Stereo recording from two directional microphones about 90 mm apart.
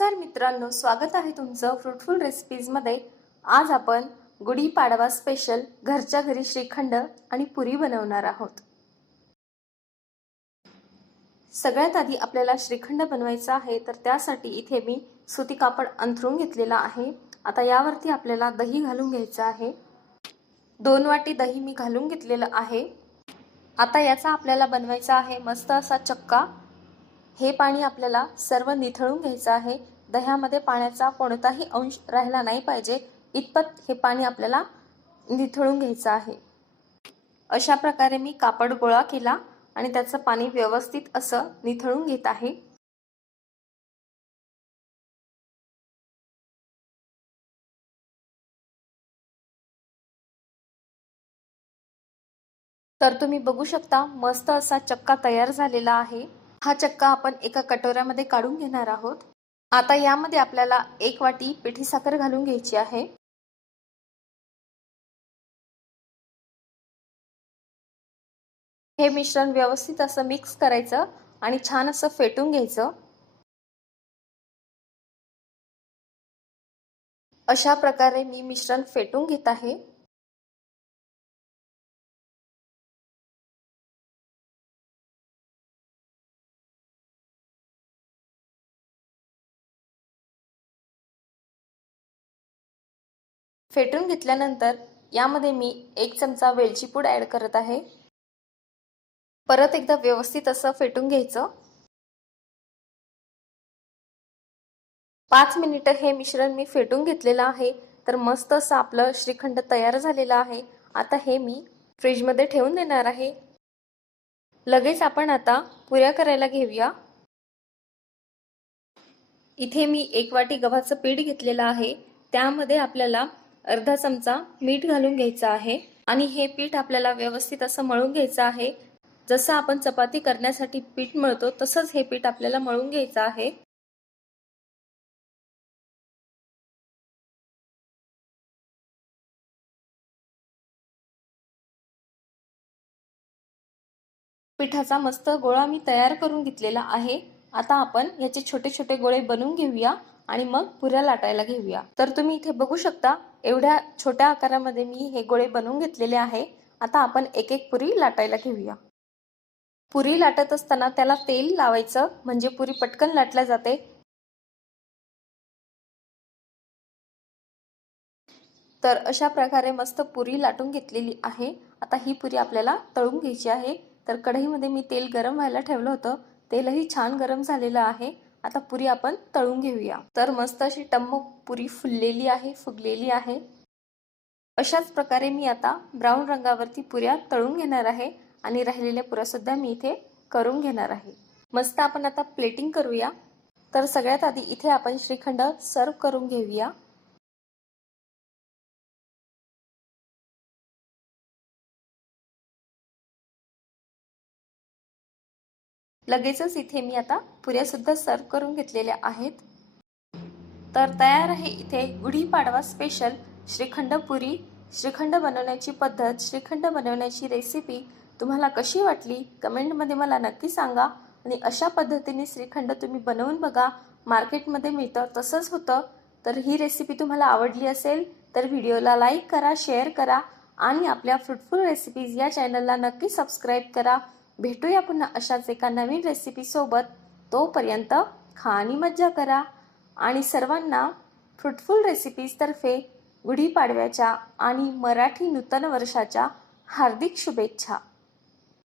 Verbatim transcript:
नमस्कार मित्रांनो, स्वागत आहे तुमचं फ्रूटफुल रेसिपीज मध्ये। आज आपण गुढीपाडवा स्पेशल घरच्या घरी श्रीखंड आणि पुरी बनवणार आहोत। सगळ्यात आधी आपल्याला श्रीखंड बनवायचा आहे, तर त्यासाठी इथे मी सुती कापड अंथरून घेतलेला आहे। आता यावरती आपल्याला दही घालून घ्यायचं आहे। दोन वाटी दही मी घालून घेतलेलं आहे। आता याचा आपल्याला बनवायचा आहे मस्त असा चक्का। हे पाणी आपल्याला सर्व निथळून घ्यायचं आहे। दह्यामध्ये पाण्याचा कोणताही अंश राहिला नाही पाहिजे इतपत हे पाणी आपल्याला निथळून घ्यायचं आहे। अशा प्रकारे मी कापड गोळा केला आणि त्याचं पाणी व्यवस्थित असं निथळून घेत आहे। तर तुम्ही बघू शकता मस्त असा चक्का तयार झालेला आहे। हा चक्का आपण एका कटोऱ्यामध्ये काढून घेणार आहोत। आता यामध्ये आपल्याला एक वाटी पिठी साखर घालून घ्यायची आहे। हे मिश्रण व्यवस्थित असं मिक्स करायचं आणि छान असं फेटून घ्यायचं। अशा प्रकारे मी मिश्रण फेटून घेत आहे। फेटून घेतल्यानंतर यामध्ये मी एक चमचा वेलची पूड ऍड करत आहे। परत एकदा व्यवस्थित असं फेटून घ्यायचं। पाच मिनिटं हे मिश्रण मी फेटून घेतलेलं आहे। तर मस्त असं आपलं श्रीखंड तयार झालेलं आहे। आता हे मी फ्रीज मध्ये ठेवून देणार आहे। लगेच आपण आता पुऱ्या करायला घेऊया। इथे मी एक वाटी गव्हाचं पीठ घेतलेलं आहे। त्यामध्ये आपल्याला अर्धा चमचा मीठ घालून घ्यायचं आहे आणि हे पीठ आपल्याला व्यवस्थित असं मळून घ्यायचं आहे। जसं आपण चपाती करण्यासाठी पीठ मळतो तसंच हे पीठ आपल्याला मळून घ्यायचं आहे। पिठाचा मस्त गोळा मी तयार करून घेतलेला आहे। आता आपण याचे छोटे छोटे गोळे बनवून घेऊया आणि मग पुऱ्या लाटायला घेऊया। तर तुम्ही इथे बघू शकता एवढ्या छोट्या आकारामध्ये मी हे गोळे बनवून घेतलेले आहे। आता आपण एक एक पुरी लाटायला घेऊया। पुरी लाटत असताना त्याला तेल लावायचं म्हणजे पुरी पटकन लाटल्या जाते। तर अशा प्रकारे मस्त पुरी लाटून घेतलेली आहे। आता ही पुरी आपल्याला तळून घ्यायची आहे। तर कढईमध्ये मी तेल गरम व्हायला ठेवलं होतं, तेलही छान गरम झालेलं आहे। आता पुरी आपण तळून घेऊया। तर मस्त अशी टम्म पुरी फुललेली आहे, फुगलेली आहे। अशाच प्रकारे मी आता ब्राऊन रंगावरती पुऱ्या तळून घेणार आहे आणि राहिलेल्या पुऱ्या सुद्धा मी इथे करून घेणार आहे। मस्त आपण आता प्लेटिंग करूया। तर सगळ्यात आधी इथे आपण श्रीखंड सर्व करून घेऊया। लगेचच इथे मी आता पुऱ्या सुद्धा सर्व करून घेतलेल्या आहेत। तर तयार आहे इथे गुढीपाडवा स्पेशल श्रीखंड पुरी। श्रीखंड बनवण्याची पद्धत, श्रीखंड बनवण्याची रेसिपी तुम्हाला कशी वाटली कमेंट मध्ये मला नक्की सांगा। आणि अशा पद्धतीने श्रीखंड तुम्ही बनवून बघा, मार्केटमध्ये मिळतं तसंच होतं। तर ही रेसिपी तुम्हाला आवडली असेल तर व्हिडिओला लाईक करा, शेअर करा आणि आपल्या फ्रूटफुल रेसिपीज या चॅनलला नक्की सबस्क्राईब करा। भेटूया पुन्हा अशाच एका नवीन रेसिपी सोबत। तोपर्यंत खा आणि मज्जा करा आणि सर्वांना फ्रूटफुल रेसिपीज तर्फे गुढीपाडव्याच्या आणि मराठी नूतन वर्षाच्या हार्दिक शुभेच्छा।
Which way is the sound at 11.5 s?
30° left (ahead or behind).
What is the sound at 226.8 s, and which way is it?
A woman's voice, 30° left (ahead or behind).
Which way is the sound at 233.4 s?
35° left (ahead or behind).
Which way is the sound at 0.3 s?
25° left (ahead or behind).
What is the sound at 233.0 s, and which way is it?
A woman's voice, 45° left (ahead or behind).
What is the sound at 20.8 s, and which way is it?
A woman's voice, 35° left (ahead or behind).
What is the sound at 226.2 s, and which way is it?
A woman's voice, 40° left (ahead or behind).